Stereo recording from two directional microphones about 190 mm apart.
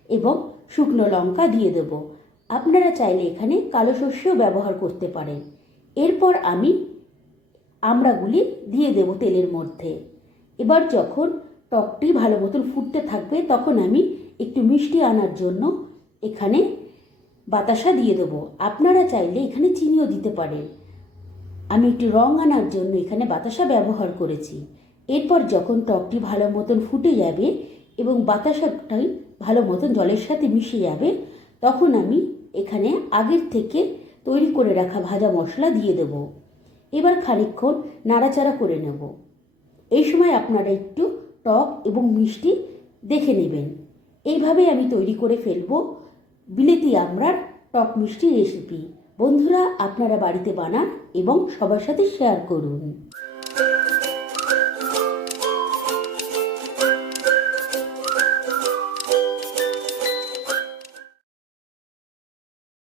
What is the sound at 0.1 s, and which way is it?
A woman's voice, 35° left (ahead or behind).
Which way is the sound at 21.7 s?
35° left (ahead or behind).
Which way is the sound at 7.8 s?
35° left (ahead or behind).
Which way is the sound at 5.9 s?
30° left (ahead or behind).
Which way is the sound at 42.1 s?
35° left (ahead or behind).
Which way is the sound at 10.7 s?
35° left (ahead or behind).